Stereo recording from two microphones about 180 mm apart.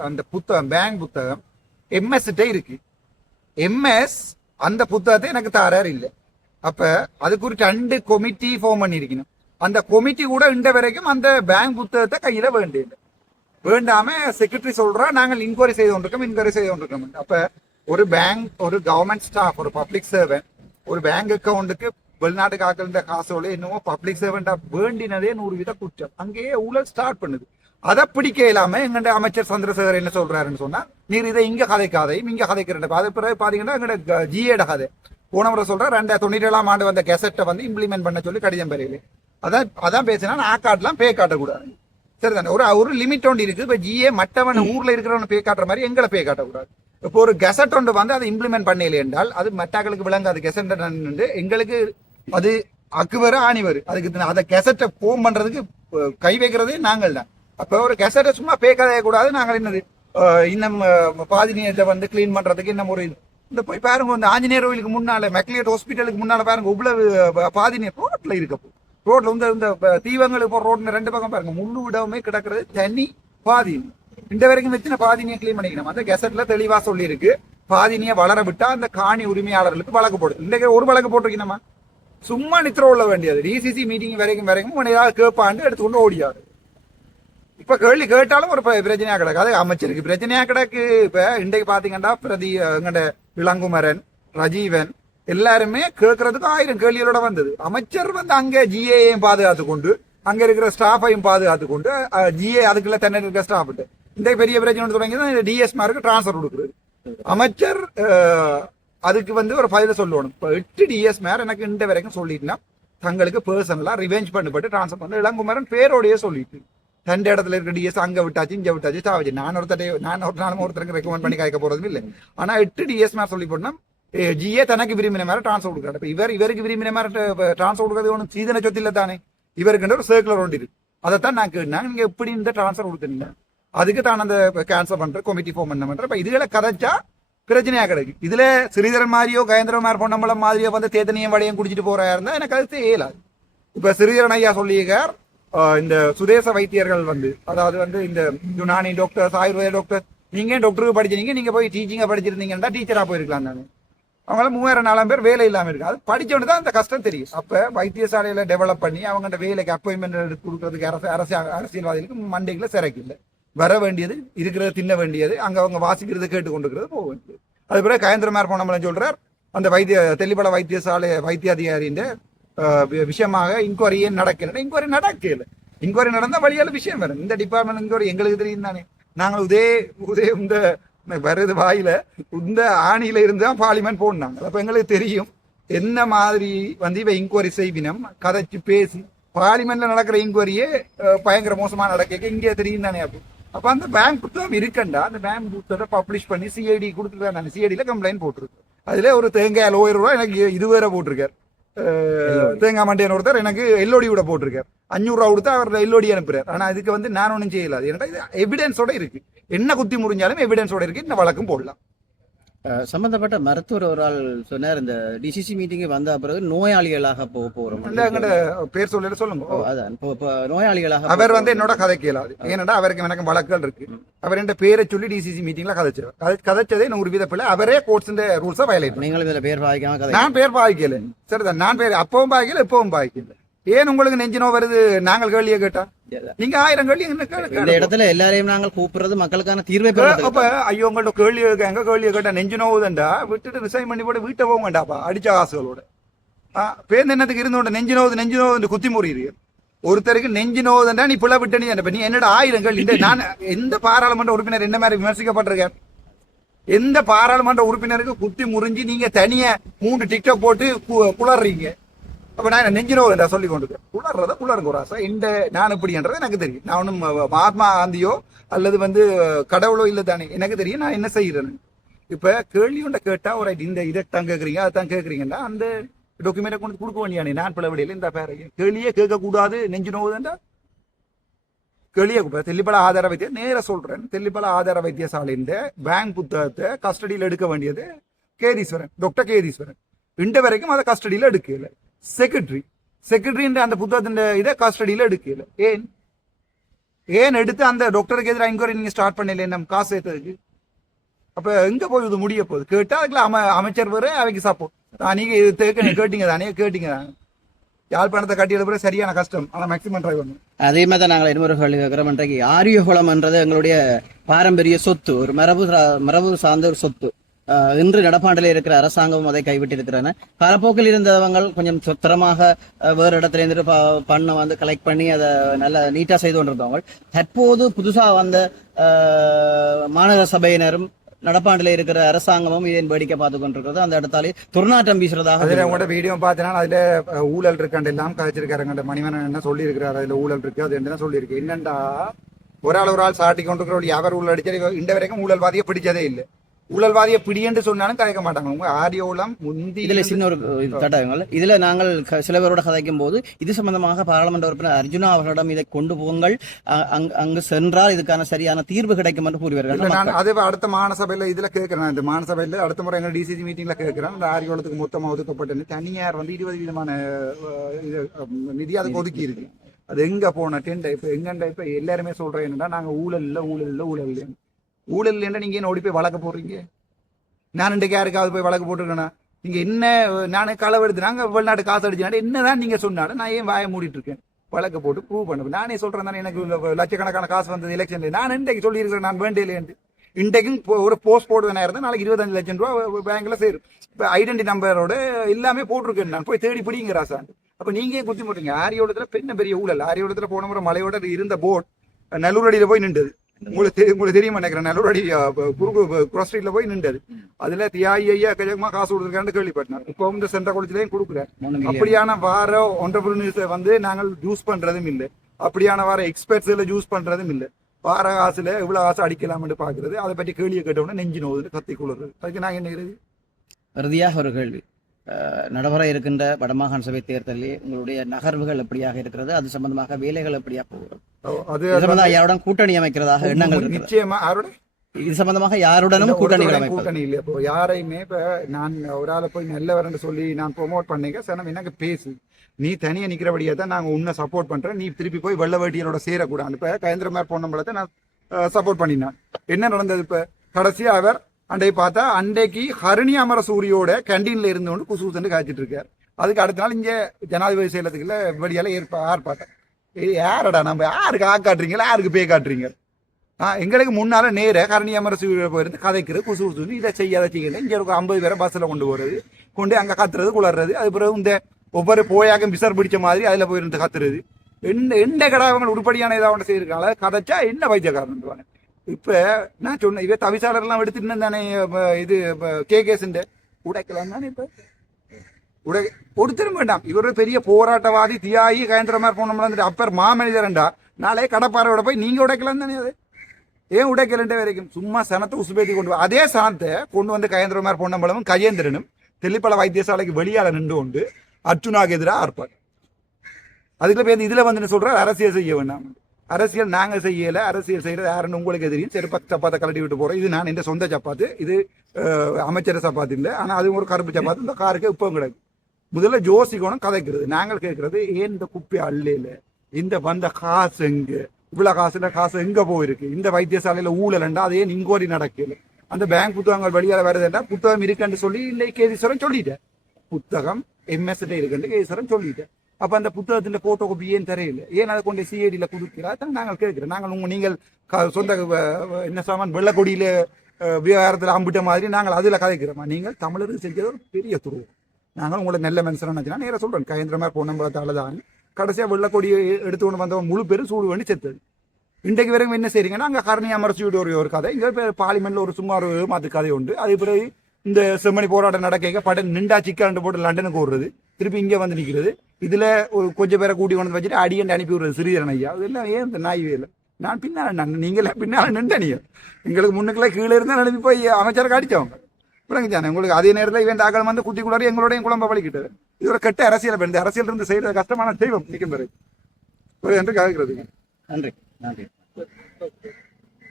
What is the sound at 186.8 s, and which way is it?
A man's voice, 5° right (ahead or behind).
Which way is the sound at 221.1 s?
5° right (ahead or behind).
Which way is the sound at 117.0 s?
5° right (ahead or behind).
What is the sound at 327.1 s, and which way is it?
A man's voice, 50° right (ahead or behind).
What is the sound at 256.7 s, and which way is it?
A man's voice, 5° right (ahead or behind).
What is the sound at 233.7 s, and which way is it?
Speech, 10° right (ahead or behind).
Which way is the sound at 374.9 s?
Centre (ahead or behind).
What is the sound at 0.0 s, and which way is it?
A man's voice, 10° right (ahead or behind).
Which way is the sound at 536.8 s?
10° right (ahead or behind).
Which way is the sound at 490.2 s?
10° right (ahead or behind).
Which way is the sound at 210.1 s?
5° right (ahead or behind).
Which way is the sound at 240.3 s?
5° right (ahead or behind).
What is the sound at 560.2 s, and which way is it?
A man's voice, 10° right (ahead or behind).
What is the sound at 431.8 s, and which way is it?
A man's voice, 45° right (ahead or behind).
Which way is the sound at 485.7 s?
10° right (ahead or behind).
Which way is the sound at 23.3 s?
5° right (ahead or behind).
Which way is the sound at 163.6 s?
10° right (ahead or behind).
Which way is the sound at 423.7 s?
55° right (ahead or behind).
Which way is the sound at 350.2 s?
55° right (ahead or behind).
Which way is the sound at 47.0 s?
5° right (ahead or behind).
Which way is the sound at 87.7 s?
10° right (ahead or behind).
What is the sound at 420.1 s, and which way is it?
A man's voice, 10° right (ahead or behind).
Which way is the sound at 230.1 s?
5° right (ahead or behind).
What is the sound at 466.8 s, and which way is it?
Speech, 10° right (ahead or behind).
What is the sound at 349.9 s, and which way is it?
A man's voice, 50° right (ahead or behind).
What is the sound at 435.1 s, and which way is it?
A man's voice, 50° right (ahead or behind).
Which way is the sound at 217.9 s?
5° right (ahead or behind).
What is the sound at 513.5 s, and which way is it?
A man's voice, 10° right (ahead or behind).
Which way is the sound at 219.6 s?
55° right (ahead or behind).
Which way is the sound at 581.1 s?
45° right (ahead or behind).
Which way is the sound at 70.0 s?
10° right (ahead or behind).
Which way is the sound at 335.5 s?
10° right (ahead or behind).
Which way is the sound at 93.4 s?
10° right (ahead or behind).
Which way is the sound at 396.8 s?
10° right (ahead or behind).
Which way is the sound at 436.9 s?
5° right (ahead or behind).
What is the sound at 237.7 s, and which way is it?
A man's voice, 50° right (ahead or behind).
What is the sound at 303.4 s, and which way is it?
A man's voice, 5° right (ahead or behind).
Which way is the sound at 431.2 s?
5° right (ahead or behind).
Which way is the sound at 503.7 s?
5° right (ahead or behind).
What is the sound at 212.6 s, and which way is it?
Speech, 60° right (ahead or behind).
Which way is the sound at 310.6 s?
60° right (ahead or behind).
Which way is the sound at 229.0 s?
55° right (ahead or behind).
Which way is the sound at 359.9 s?
10° right (ahead or behind).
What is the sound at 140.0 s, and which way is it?
A man's voice, 5° left (ahead or behind).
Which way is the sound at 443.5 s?
5° right (ahead or behind).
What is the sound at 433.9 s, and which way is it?
A man's voice, 10° right (ahead or behind).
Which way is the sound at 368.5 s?
20° right (ahead or behind).